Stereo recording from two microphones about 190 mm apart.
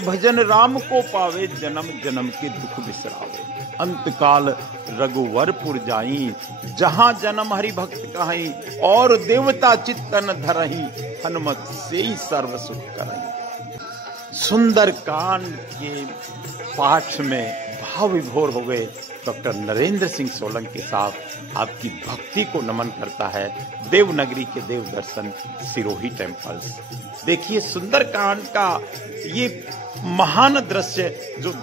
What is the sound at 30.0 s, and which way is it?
Speech, 5° right (ahead or behind).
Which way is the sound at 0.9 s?
10° right (ahead or behind).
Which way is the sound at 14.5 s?
20° right (ahead or behind).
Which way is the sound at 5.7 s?
15° right (ahead or behind).